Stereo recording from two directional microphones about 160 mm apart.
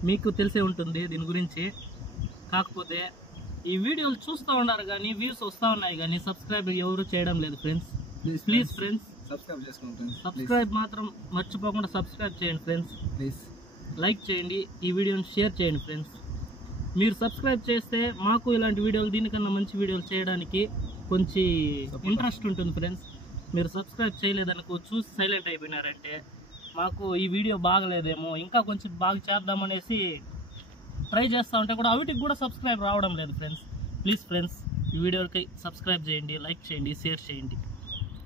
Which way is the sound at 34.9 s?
20° left (ahead or behind).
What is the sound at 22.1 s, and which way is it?
Speech, 30° left (ahead or behind).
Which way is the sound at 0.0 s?
25° left (ahead or behind).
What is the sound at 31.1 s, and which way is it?
Speech, 30° left (ahead or behind).